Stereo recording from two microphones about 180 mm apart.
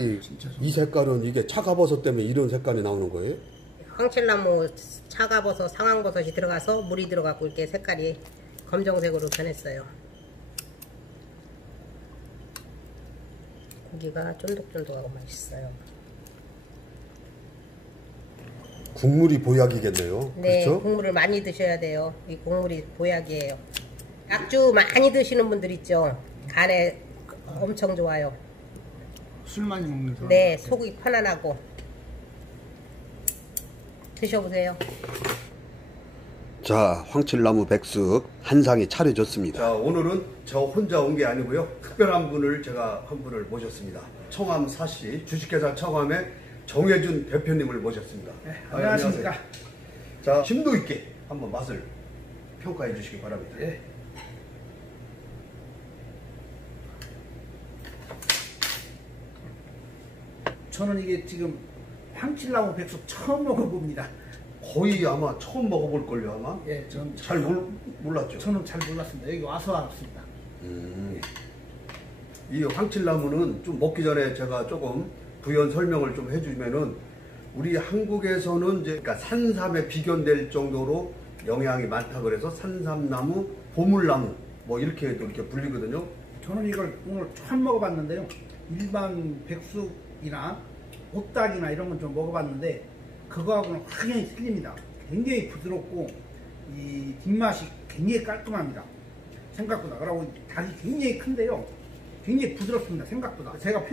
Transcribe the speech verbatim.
진짜 이 색깔은 이게 차가버섯 때문에 이런 색깔이 나오는 거예요? 황칠나무 차가버섯, 상황버섯이 들어가서 물이 들어가고 이렇게 색깔이 검정색으로 변했어요. 고기가 쫀득쫀득하고 맛있어요. 국물이 보약이겠네요. 네, 그렇죠? 국물을 많이 드셔야 돼요. 이 국물이 보약이에요. 약주 많이 드시는 분들 있죠. 간에 엄청 좋아요. 술 많이 먹는 사람. 네, 속이 편안하고. 드셔보세요. 자, 황칠나무 백숙 한 상이 차려졌습니다. 자, 오늘은 저 혼자 온 게 아니고요. 특별한 분을 제가 한 분을 모셨습니다. 청암 사시 주식회사 청암의 정혜준 대표님을 모셨습니다. 네, 안녕하십니까. 아, 안녕하세요. 자, 심도 있게 한번 맛을 평가해 주시기 바랍니다. 네. 저는 이게 지금 황칠나무 백숙 처음 먹어봅니다. 거의 아마 처음 먹어볼걸요, 아마? 예, 전 잘 몰랐죠? 저는 잘 몰랐습니다. 여기 와서 알았습니다. 음. 예. 이 황칠나무는 좀 먹기 전에 제가 조금 부연 설명을 좀 해주면은, 우리 한국에서는 이제 그러니까 산삼에 비견될 정도로 영양이 많다 그래서 산삼나무, 보물나무 뭐 이렇게도 이렇게 불리거든요. 저는 이걸 오늘 처음 먹어봤는데요. 일반 백숙이나 오딱이나 이런 건 좀 먹어봤는데 그거하고는 확연히 틀립니다. 굉장히 부드럽고 이 뒷맛이 굉장히 깔끔합니다. 생각보다. 그러고 닭이 굉장히 큰데요. 굉장히 부드럽습니다. 생각보다. 제가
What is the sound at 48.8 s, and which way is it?
A man's voice, 10° right (ahead or behind).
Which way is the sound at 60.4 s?
15° right (ahead or behind).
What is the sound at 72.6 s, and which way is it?
A man's voice, 10° left (ahead or behind).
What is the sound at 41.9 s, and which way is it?
Speech, 10° left (ahead or behind).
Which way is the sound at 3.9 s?
70° left (ahead or behind).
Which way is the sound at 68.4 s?
10° right (ahead or behind).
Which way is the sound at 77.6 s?
10° left (ahead or behind).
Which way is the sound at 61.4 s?
10° right (ahead or behind).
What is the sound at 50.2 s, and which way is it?
Speech, 10° left (ahead or behind).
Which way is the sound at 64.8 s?
5° left (ahead or behind).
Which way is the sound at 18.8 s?
20° right (ahead or behind).